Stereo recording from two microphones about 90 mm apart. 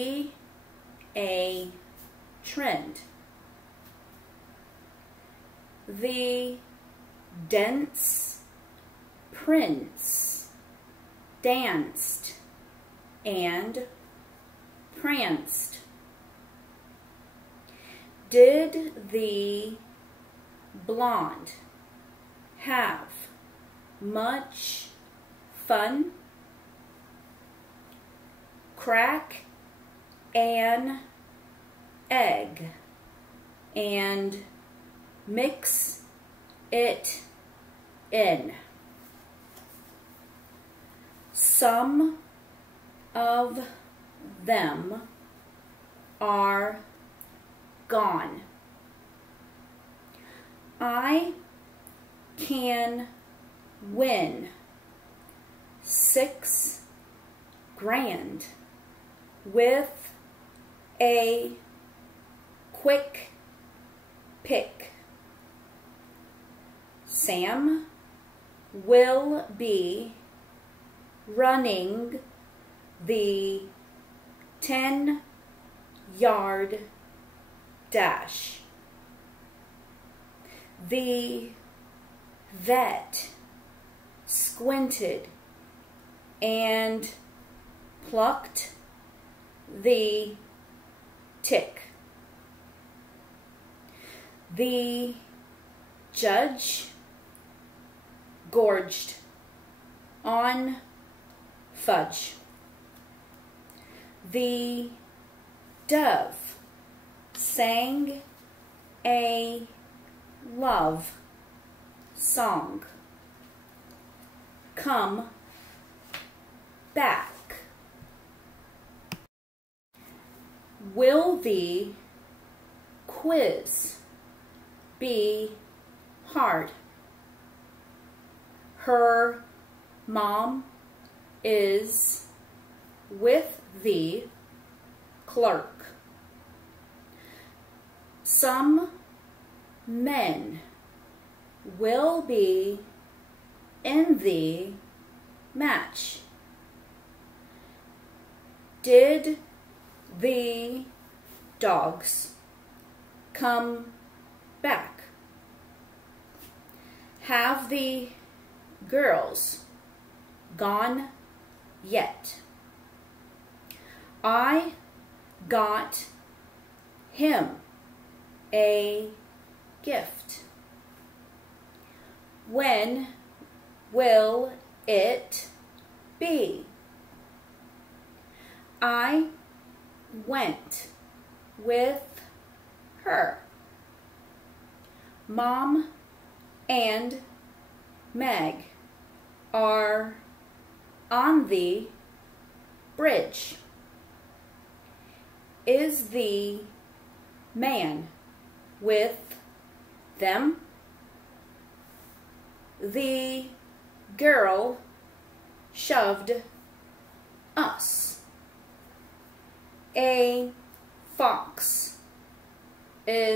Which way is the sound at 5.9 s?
20° left (ahead or behind).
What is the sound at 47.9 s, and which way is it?
Speech, 15° left (ahead or behind).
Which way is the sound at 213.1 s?
15° left (ahead or behind).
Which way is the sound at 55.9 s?
20° left (ahead or behind).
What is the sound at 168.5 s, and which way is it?
A woman's voice, 15° left (ahead or behind).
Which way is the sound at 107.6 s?
20° left (ahead or behind).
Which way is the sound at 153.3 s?
10° left (ahead or behind).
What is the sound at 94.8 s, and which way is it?
Speech, 20° left (ahead or behind).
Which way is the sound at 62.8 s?
20° left (ahead or behind).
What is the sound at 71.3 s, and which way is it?
A woman's voice, 15° left (ahead or behind).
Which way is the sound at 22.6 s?
20° left (ahead or behind).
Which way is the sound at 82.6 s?
20° left (ahead or behind).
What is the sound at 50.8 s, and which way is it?
Speech, 15° left (ahead or behind).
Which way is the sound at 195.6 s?
15° left (ahead or behind).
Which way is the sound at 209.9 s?
15° left (ahead or behind).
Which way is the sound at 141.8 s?
15° left (ahead or behind).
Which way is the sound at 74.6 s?
20° left (ahead or behind).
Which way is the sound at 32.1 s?
20° left (ahead or behind).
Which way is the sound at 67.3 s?
15° left (ahead or behind).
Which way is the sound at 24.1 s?
15° left (ahead or behind).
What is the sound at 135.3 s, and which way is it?
Speech, 15° left (ahead or behind).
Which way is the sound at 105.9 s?
15° left (ahead or behind).